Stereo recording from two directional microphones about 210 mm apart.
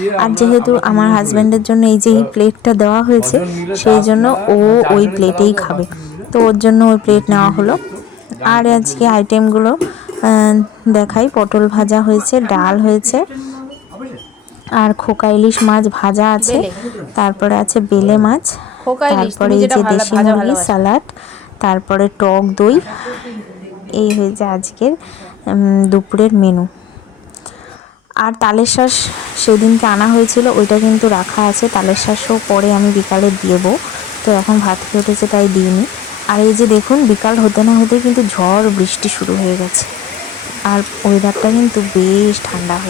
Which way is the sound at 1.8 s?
25° left (ahead or behind).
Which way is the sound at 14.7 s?
25° left (ahead or behind).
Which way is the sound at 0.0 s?
25° left (ahead or behind).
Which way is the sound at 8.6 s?
30° left (ahead or behind).